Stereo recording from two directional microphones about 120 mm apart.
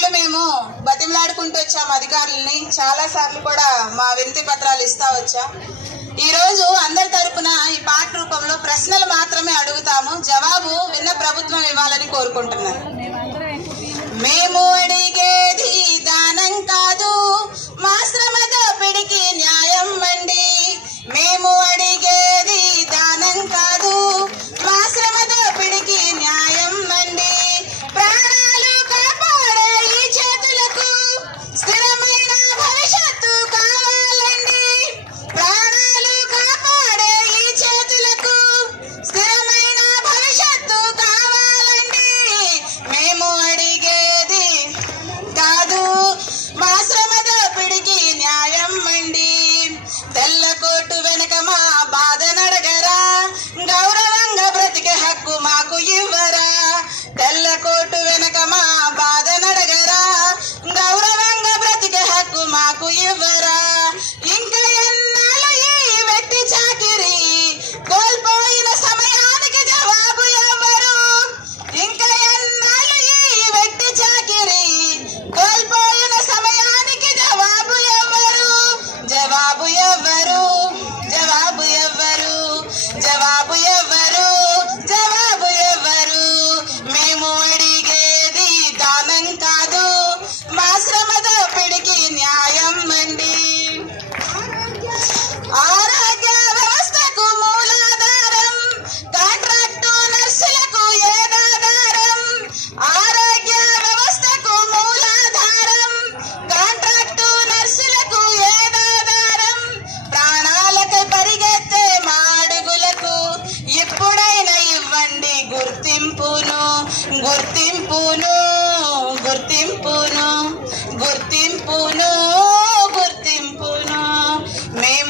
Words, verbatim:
మేము బతిమలాడుకుంటూ వచ్చాం అధికారులని, చాలా సార్లు కూడా మా వినతి పత్రాలు ఇస్తా వచ్చాం. ఈ రోజు అందరి తరపున ఈ పాట రూపంలో ప్రశ్నలు మాత్రమే అడుగుతాము, జవాబు విన్న ప్రభుత్వం ఇవ్వాలని కోరుకుంటున్నాను. మేము అడిగేది దానం కాదు, మా శ్రమ దోపిడికి న్యాయం అండి. మేము అడిగేది దానం కాదు, మా శ్రమ దోపిడికి న్యాయం అండి. ప్రాణాలు కాపాడే ఈ చేతులకు స్థిరమైన భవిష్యత్తు కావాలండి. ప్రాణాలు కాపాడే ఈ చేతులకు స్థిరమైన భవిష్యత్తు కావాలండి. మేము అడిగేది కాదు, మా శ్రమ దోపిడికి న్యాయం అండి. తెల్ల కోటు వెనక మా బాధ నడగరా, గౌరవంగా బ్రతికే హక్కు మాకు ఇవ్వరా. తెల్ల కోటు వెనక మా బాధ నడగరా, గౌరవంగా బ్రతికే హక్కు మాకు ఇవ్వరా. ఇంకా ఎన్నాళ్ళు ఈ వెట్టి చాకిరి, కోల్పోయిన సమయానికి జవాబు ఎవరు. ఇంకా ఎన్నాళ్ళు ఈ వెట్టి చాకిరి, కోల్పోయిన సమయానికి జవాబు ఎవరు. జవాబు ఎవరు, జవాబు ఎవరు, జవాబు ఎవరు, జవాబు ఎవరు. మేము అడిగేది దానం కాదు, మా శ్రమ దోపిడికి న్యాయం అండి. ఆరోగ్య వ్యవస్థకు మూలాధారం, కాంట్రాక్టు నర్సులకు ఏదాధారం. ఆరోగ్య వ్యవస్థకు మూలాధారం, కాంట్రాక్టు నర్సులకు ఏదాధారం. ప్రాణాలకై పరిగెత్తే మాడుగులకు ఎప్పుడైనా ఇవ్వండి గుర్తింపును, గుర్తింపును, గుర్తింపును, గుర్తింపును, గుర్తింపును. మేము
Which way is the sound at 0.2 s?
45° right (ahead or behind).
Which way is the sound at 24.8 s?
45° right (ahead or behind).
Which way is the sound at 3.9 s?
25° right (ahead or behind).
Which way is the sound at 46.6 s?
40° right (ahead or behind).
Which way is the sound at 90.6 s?
40° right (ahead or behind).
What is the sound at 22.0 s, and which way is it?
Music, 30° right (ahead or behind).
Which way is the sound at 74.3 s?
35° right (ahead or behind).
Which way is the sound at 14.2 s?
40° right (ahead or behind).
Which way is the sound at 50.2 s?
40° right (ahead or behind).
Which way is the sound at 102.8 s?
40° right (ahead or behind).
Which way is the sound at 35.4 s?
35° right (ahead or behind).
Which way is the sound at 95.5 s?
40° right (ahead or behind).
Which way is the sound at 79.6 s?
35° right (ahead or behind).